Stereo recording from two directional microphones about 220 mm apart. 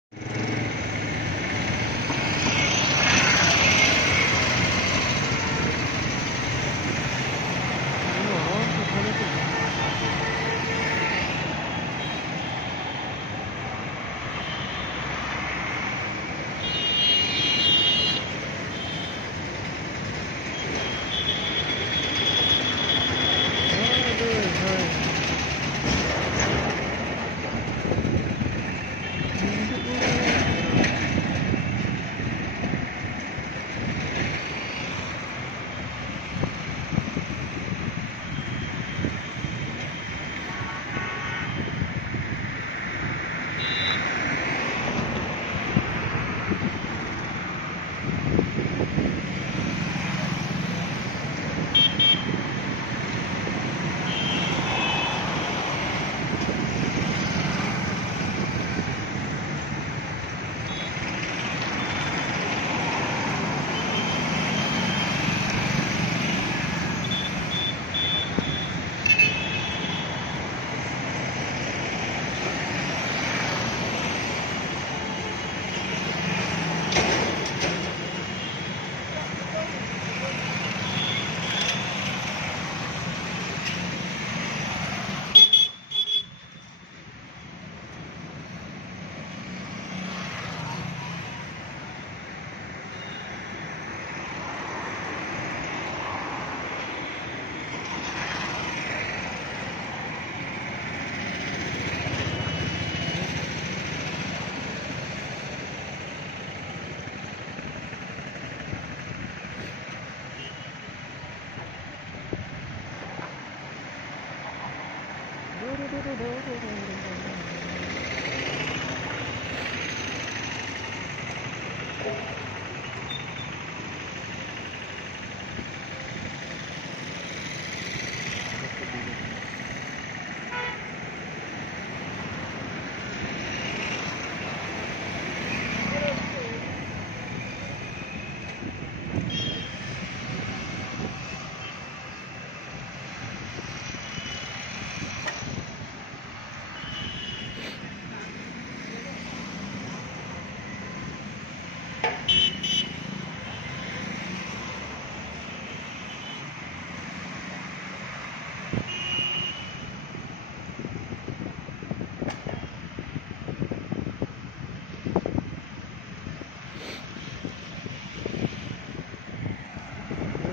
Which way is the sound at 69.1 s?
15° left (ahead or behind).